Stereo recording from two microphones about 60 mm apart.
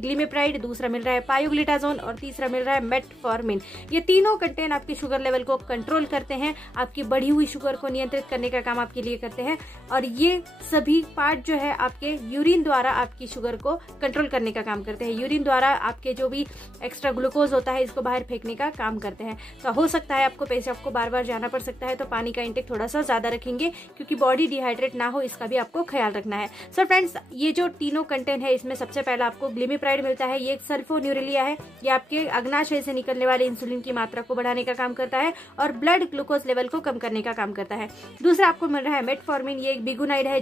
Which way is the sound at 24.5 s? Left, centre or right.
Centre.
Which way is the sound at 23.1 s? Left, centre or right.
Centre.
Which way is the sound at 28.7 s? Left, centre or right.
Centre.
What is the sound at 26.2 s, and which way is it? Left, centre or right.
A woman's voice, centre.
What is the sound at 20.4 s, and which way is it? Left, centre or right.
A woman's voice, left.